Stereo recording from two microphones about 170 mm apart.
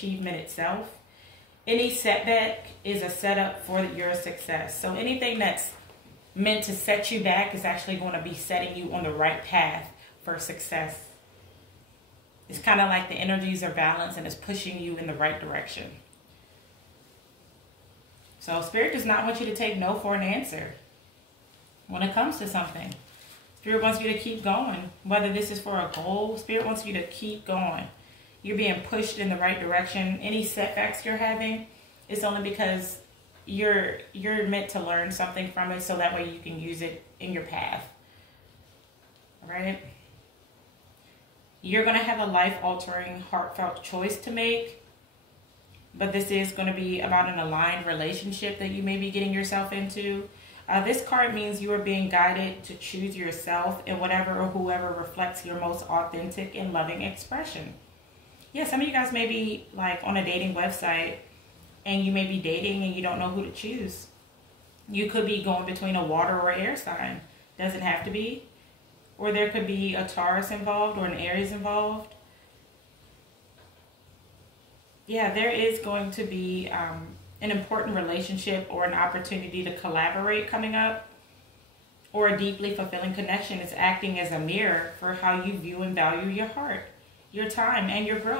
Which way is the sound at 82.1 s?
50° left (ahead or behind).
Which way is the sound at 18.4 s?
45° left (ahead or behind).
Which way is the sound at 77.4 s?
50° left (ahead or behind).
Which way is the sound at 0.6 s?
50° left (ahead or behind).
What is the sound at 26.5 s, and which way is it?
Speech, 55° left (ahead or behind).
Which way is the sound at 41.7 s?
45° left (ahead or behind).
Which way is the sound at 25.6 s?
40° left (ahead or behind).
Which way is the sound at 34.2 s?
45° left (ahead or behind).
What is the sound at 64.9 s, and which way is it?
Speech, 50° left (ahead or behind).